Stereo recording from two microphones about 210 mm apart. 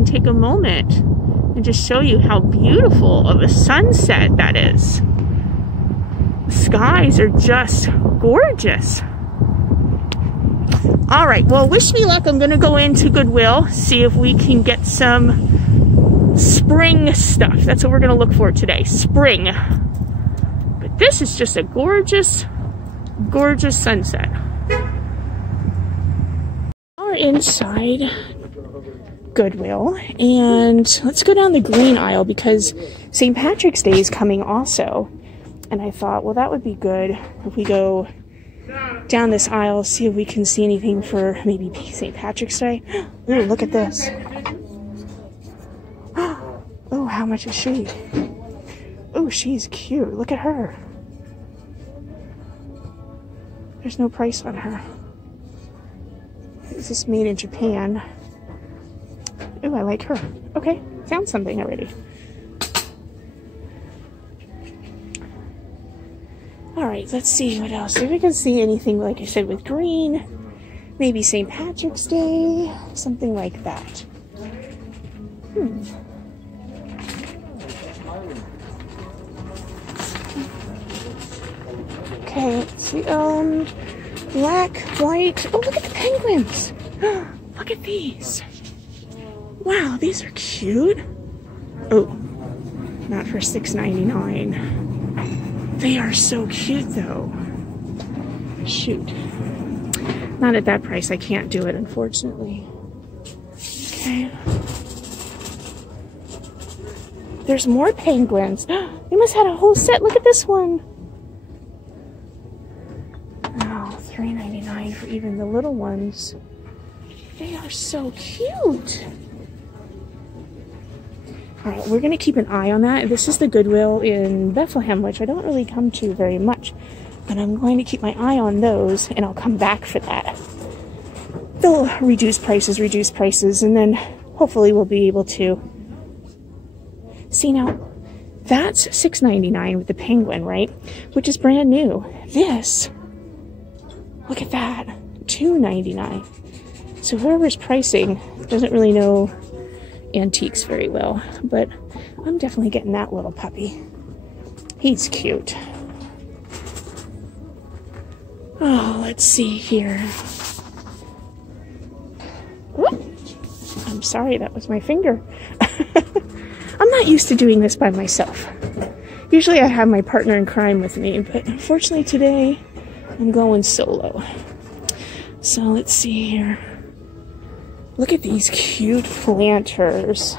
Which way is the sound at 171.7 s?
35° left (ahead or behind).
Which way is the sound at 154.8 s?
15° left (ahead or behind).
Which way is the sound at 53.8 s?
Centre (ahead or behind).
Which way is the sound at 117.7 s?
Centre (ahead or behind).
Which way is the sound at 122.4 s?
15° left (ahead or behind).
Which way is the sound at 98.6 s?
30° right (ahead or behind).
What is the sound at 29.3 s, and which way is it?
Speech, 10° left (ahead or behind).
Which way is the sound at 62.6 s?
20° right (ahead or behind).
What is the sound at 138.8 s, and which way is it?
A woman's voice, 25° left (ahead or behind).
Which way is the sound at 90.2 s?
Centre (ahead or behind).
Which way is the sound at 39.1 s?
Centre (ahead or behind).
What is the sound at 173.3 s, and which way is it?
Speech, 35° left (ahead or behind).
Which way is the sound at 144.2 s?
5° left (ahead or behind).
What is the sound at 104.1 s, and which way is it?
Speech, 5° left (ahead or behind).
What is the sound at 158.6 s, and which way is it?
Speech, 30° left (ahead or behind).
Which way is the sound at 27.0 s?
25° left (ahead or behind).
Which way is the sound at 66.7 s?
Centre (ahead or behind).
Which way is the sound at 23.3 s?
10° right (ahead or behind).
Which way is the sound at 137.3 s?
5° left (ahead or behind).